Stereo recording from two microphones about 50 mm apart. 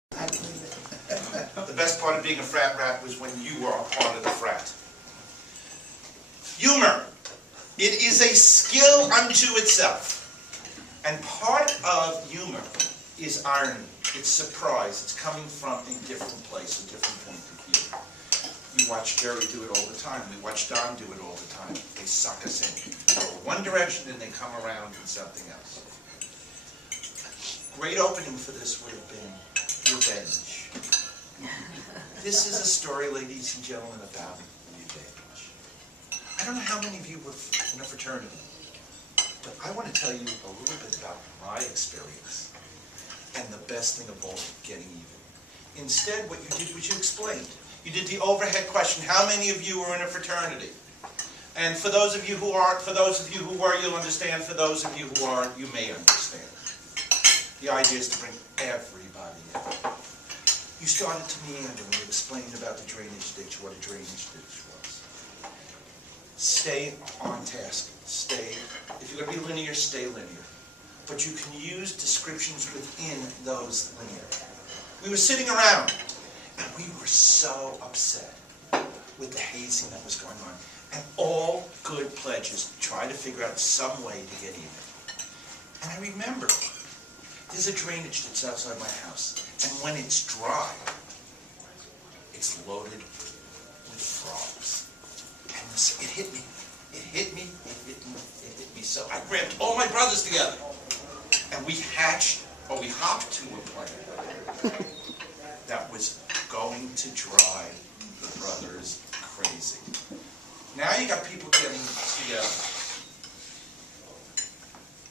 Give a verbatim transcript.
I believe it. The best part of being a frat rat was when you were a part of the frat. Humor. It is a skill unto itself. And part of humor is irony. It's surprise. It's coming from a different place, a different point of view. You watch Jerry do it all the time. We watch Don do it all the time. They suck us in. They go one direction, then they come around in something else. Great opening for this would have been revenge. This is a story, ladies and gentlemen, about revenge. I don't know how many of you were in a fraternity, but I want to tell you a little bit about my experience and the best thing of all, getting even. Instead, what you did was you explained. You did the overhead question, how many of you were in a fraternity? And for those of you who aren't, for those of you who were, you'll understand. For those of you who aren't, you may understand. The idea is to bring everybody in. You started to meander when you explained about the drainage ditch, what a drainage ditch was. Stay on task. Stay, if you're going to be linear, stay linear. But you can use descriptions within those linear. We were sitting around, and we were so upset with the hazing that was going on. And all good pledges try to figure out some way to get even. And I remember, there's a drainage that's outside my house, and when it's dry, it's loaded with frogs. And this, it hit me. It hit me, it hit me, it hit me so. I grabbed all my brothers together, and we hatched, or we hopped to a plan that was going to drive the brothers crazy. Now you got people getting together.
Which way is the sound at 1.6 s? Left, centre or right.
Centre.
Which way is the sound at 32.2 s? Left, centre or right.
Centre.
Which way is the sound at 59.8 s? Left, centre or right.
Centre.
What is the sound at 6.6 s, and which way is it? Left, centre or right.
Cutlery, centre.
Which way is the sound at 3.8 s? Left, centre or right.
Right.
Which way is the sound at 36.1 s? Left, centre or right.
Right.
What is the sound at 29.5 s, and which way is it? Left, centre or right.
Cutlery, left.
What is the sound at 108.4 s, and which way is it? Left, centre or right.
Speech, right.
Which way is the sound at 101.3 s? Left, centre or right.
Right.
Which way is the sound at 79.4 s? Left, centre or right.
Centre.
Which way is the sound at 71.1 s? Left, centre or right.
Centre.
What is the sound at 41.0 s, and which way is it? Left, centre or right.
Speech, centre.